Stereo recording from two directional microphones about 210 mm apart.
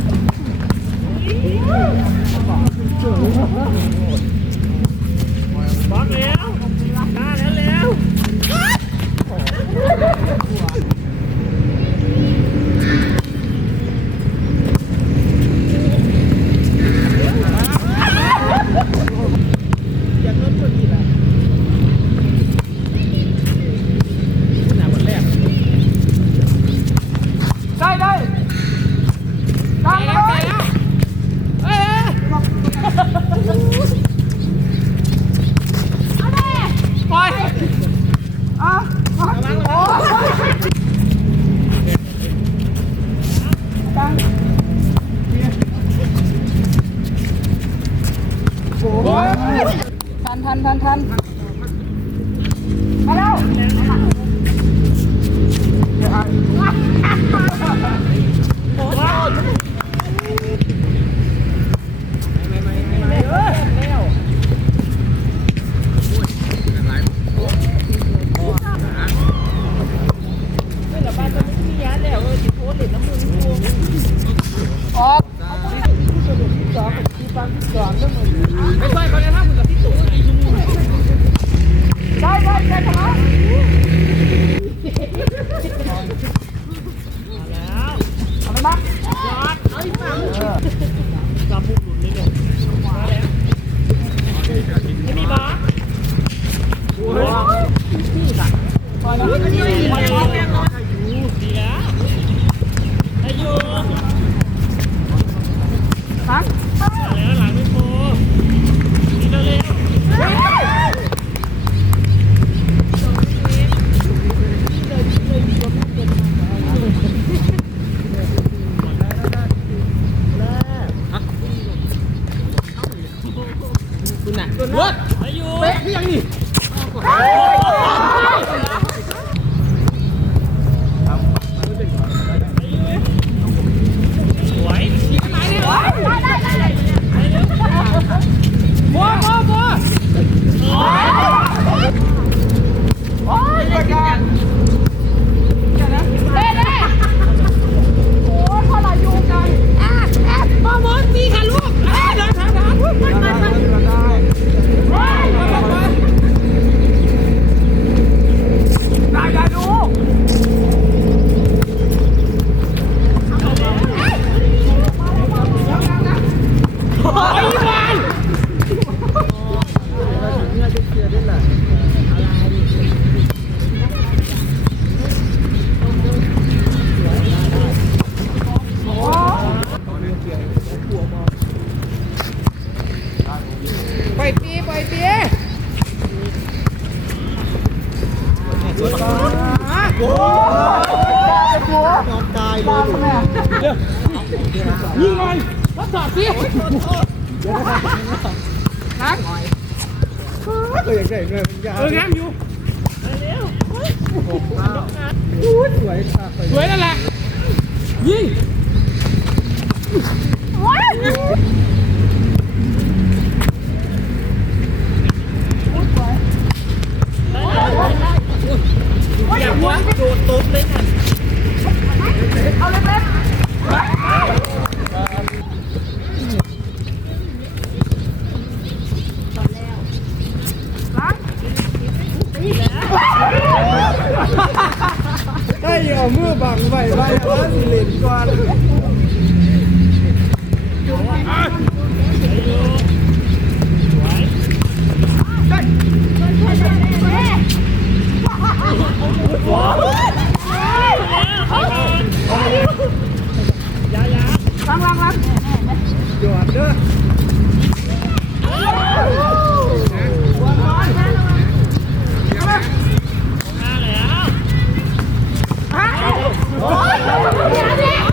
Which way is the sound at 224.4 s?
10° left (ahead or behind).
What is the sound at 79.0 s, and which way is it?
Music, 5° right (ahead or behind).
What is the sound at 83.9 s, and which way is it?
Vehicle, 50° right (ahead or behind).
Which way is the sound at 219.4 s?
Centre (ahead or behind).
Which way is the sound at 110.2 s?
10° left (ahead or behind).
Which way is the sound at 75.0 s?
15° left (ahead or behind).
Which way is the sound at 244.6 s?
10° right (ahead or behind).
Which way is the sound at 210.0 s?
15° left (ahead or behind).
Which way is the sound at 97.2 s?
10° left (ahead or behind).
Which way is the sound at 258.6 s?
10° left (ahead or behind).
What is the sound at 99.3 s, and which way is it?
Vehicle, centre (ahead or behind).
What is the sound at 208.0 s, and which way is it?
Speech, centre (ahead or behind).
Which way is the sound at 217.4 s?
5° left (ahead or behind).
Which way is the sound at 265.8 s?
5° left (ahead or behind).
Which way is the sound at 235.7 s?
10° left (ahead or behind).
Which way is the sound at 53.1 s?
15° left (ahead or behind).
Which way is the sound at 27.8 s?
10° right (ahead or behind).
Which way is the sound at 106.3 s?
5° left (ahead or behind).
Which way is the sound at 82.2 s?
10° left (ahead or behind).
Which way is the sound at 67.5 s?
10° left (ahead or behind).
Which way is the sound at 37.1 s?
Centre (ahead or behind).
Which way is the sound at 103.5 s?
Centre (ahead or behind).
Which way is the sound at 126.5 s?
10° right (ahead or behind).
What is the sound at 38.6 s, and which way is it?
Horse, 5° right (ahead or behind).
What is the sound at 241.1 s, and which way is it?
Vehicle, centre (ahead or behind).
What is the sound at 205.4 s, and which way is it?
Speech, 5° right (ahead or behind).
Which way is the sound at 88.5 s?
10° left (ahead or behind).